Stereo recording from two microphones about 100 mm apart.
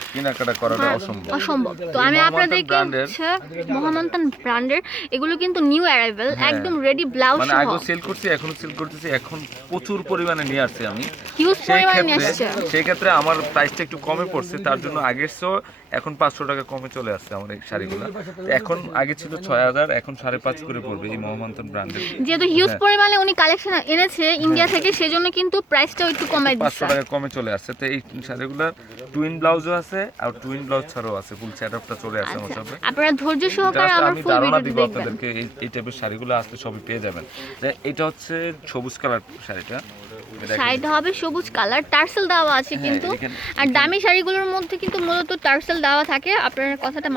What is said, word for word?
কেনাকাটা করাটা অসম্ভব অসম্ভব তো আমি আপনাদেরকে হচ্ছে মহামন্থান ব্র্যান্ডের এগুলো কিন্তু নিউ অ্যারাইভাল একদম রেডি ব্লাউজ মানে আগে সেল করছি এখনো সেল করতেছি এখন প্রচুর পরিমাণে নিয়ে আসছে আমি হিউজ পরিমাণে নিয়ে আসছে সেই ক্ষেত্রে আমার প্রাইসটা একটু কমে পড়ছে তার জন্য আগের সো এখন পাঁচশো টাকা কমে চলে আসছে আমার এই শাড়িগুলো এখন আগে ছিল ছয় হাজার এখন সাড়ে পাঁচ করে পড়বে এই মহামন্থান ব্র্যান্ডের যেহেতু হিউজ পরিমাণে উনি কালেকশন এনেছে ইন্ডিয়া থেকে সেজন্য কিন্তু প্রাইসটাও একটু কমাই দিয়েছে পাঁচশো টাকা কমে চলে আসছে তো এই শাড়িগুলো টুইন ব্লাউজও আছে আর টুইন ব্লাউজ ছাড়াও আছে ফুল সেটআপটা চলে আসছে আমার সবে আপনারা ধৈর্য সহকারে আমার ফুল ভিডিও দেখবেন আপনাদেরকে এই এই টাইপের শাড়িগুলো আসলে সবই পেয়ে যাবেন এটা হচ্ছে সবুজ কালার শাড়িটা শাড়িটা হবে সবুজ কালার টার্সেল দেওয়া আছে কিন্তু আর দামি শাড়িগুলোর মধ্যে কিন্তু মূলত টার্সেল দেওয়া থাকে আপনারা কথাটা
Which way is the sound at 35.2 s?
70° left (ahead or behind).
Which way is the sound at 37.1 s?
50° left (ahead or behind).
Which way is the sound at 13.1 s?
5° left (ahead or behind).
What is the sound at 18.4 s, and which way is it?
Speech, 40° left (ahead or behind).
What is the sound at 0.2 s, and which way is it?
Speech, 25° left (ahead or behind).